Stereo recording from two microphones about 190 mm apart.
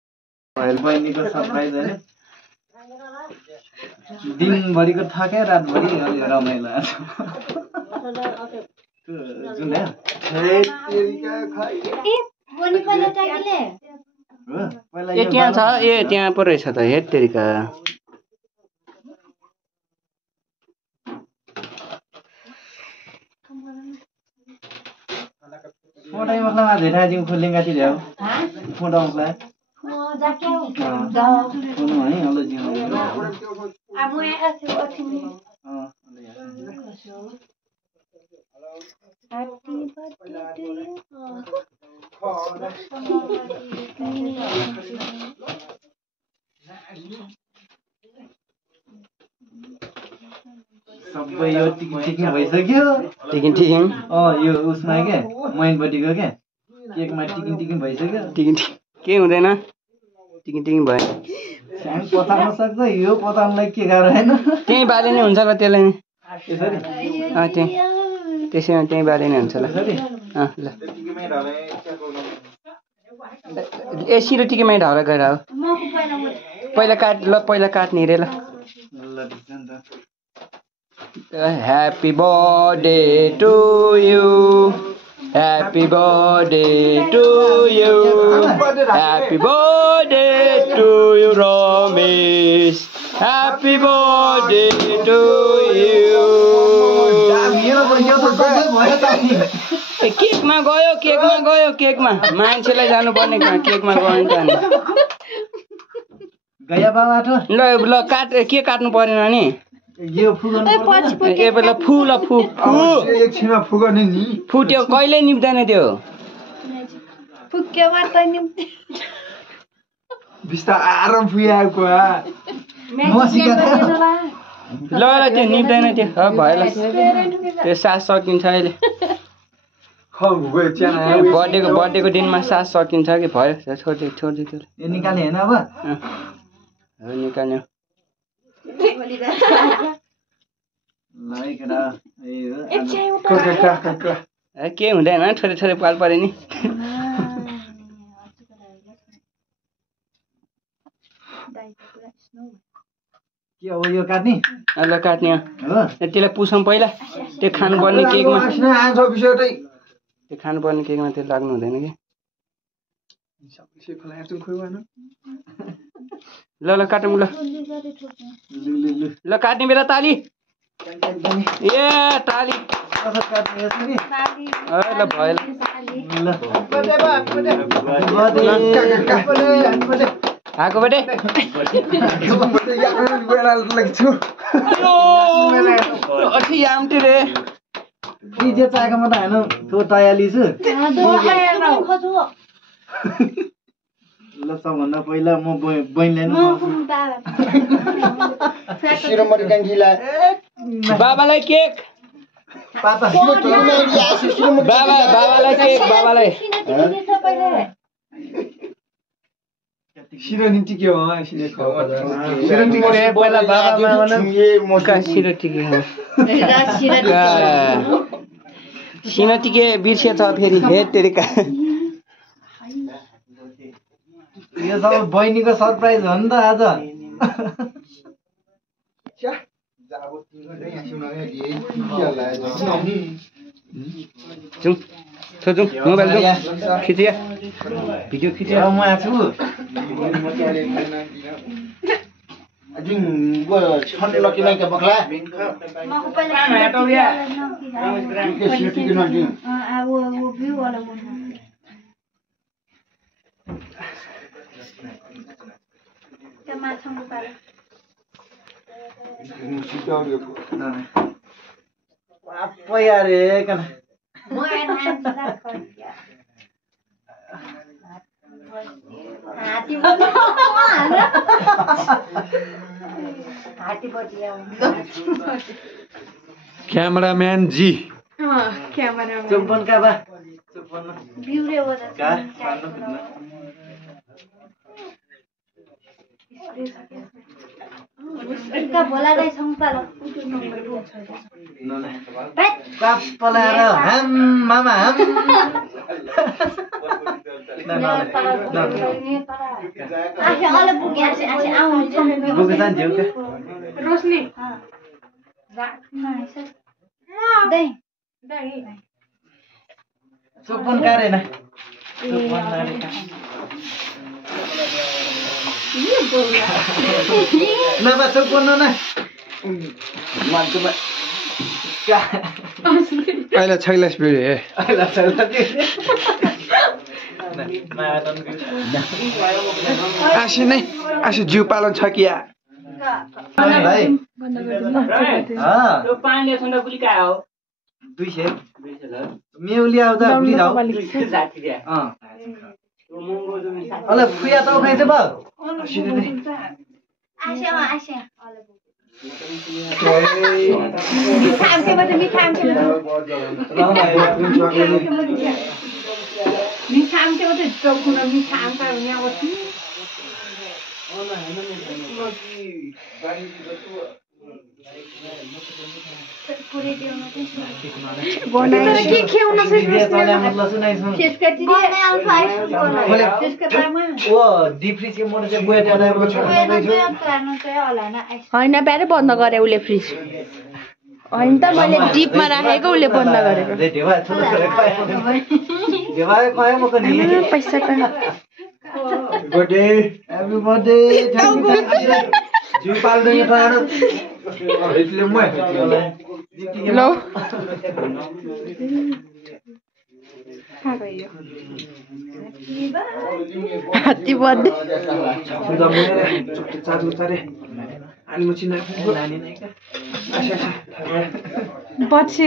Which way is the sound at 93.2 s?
15° right (ahead or behind).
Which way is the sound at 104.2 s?
35° left (ahead or behind).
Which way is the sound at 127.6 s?
10° right (ahead or behind).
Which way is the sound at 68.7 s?
15° right (ahead or behind).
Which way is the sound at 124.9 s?
10° right (ahead or behind).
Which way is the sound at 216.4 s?
90° left.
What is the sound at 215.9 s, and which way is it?
Speech, 55° left (ahead or behind).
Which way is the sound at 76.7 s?
15° right (ahead or behind).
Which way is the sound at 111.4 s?
10° right (ahead or behind).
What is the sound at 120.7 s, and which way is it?
Speech, 15° left (ahead or behind).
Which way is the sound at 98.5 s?
Centre (ahead or behind).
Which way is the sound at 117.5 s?
45° left (ahead or behind).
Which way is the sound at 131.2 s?
10° right (ahead or behind).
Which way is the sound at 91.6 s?
20° right (ahead or behind).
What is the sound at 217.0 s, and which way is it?
Speech, 25° left (ahead or behind).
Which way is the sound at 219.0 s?
25° left (ahead or behind).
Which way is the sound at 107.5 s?
10° right (ahead or behind).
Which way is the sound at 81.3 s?
15° right (ahead or behind).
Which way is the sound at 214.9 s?
20° left (ahead or behind).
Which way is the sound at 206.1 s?
30° left (ahead or behind).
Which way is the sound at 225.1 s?
5° right (ahead or behind).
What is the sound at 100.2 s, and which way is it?
Speech, 25° right (ahead or behind).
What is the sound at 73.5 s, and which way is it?
Mantra, 15° right (ahead or behind).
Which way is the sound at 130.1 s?
15° left (ahead or behind).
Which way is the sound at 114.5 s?
10° right (ahead or behind).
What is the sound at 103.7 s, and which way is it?
A woman's voice, 50° left (ahead or behind).